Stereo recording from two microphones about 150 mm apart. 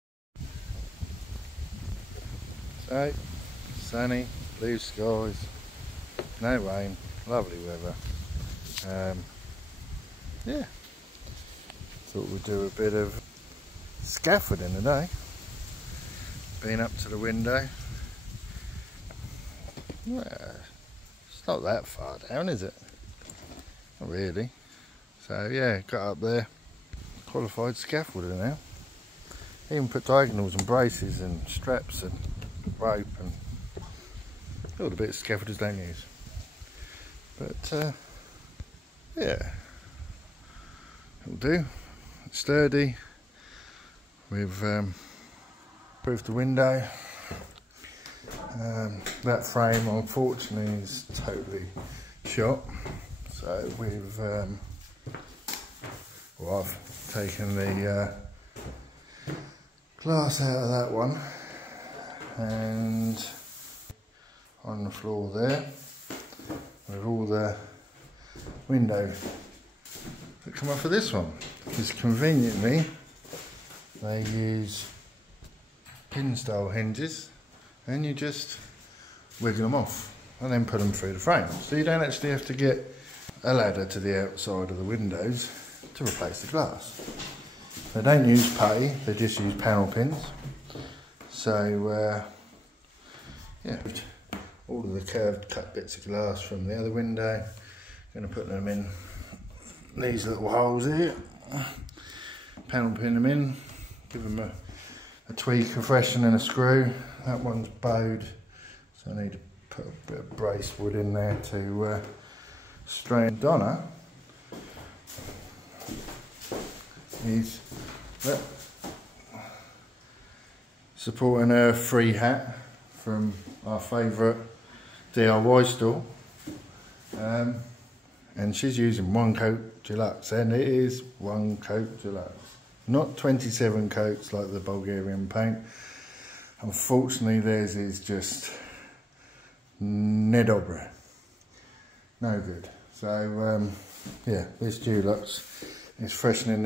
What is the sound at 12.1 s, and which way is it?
Speech, 25° right (ahead or behind).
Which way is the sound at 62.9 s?
35° right (ahead or behind).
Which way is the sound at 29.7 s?
25° right (ahead or behind).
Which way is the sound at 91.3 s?
35° right (ahead or behind).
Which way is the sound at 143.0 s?
45° right (ahead or behind).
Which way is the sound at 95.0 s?
10° right (ahead or behind).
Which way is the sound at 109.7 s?
20° right (ahead or behind).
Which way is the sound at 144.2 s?
20° right (ahead or behind).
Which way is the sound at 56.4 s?
15° right (ahead or behind).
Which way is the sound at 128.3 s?
Centre (ahead or behind).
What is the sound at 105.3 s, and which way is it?
Speech, 20° right (ahead or behind).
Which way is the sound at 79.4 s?
20° left (ahead or behind).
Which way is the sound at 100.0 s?
30° right (ahead or behind).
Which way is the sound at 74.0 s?
30° right (ahead or behind).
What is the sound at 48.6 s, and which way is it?
Speech, 20° right (ahead or behind).